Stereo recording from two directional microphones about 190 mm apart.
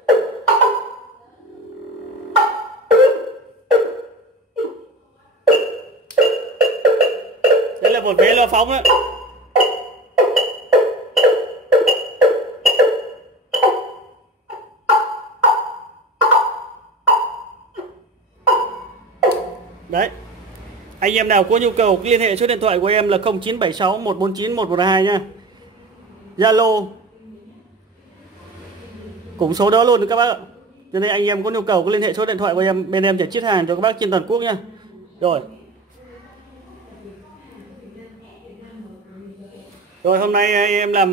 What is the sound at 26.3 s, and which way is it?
A man's voice, 20° right (ahead or behind).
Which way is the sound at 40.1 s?
55° right (ahead or behind).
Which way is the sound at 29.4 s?
20° right (ahead or behind).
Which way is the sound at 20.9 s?
40° right (ahead or behind).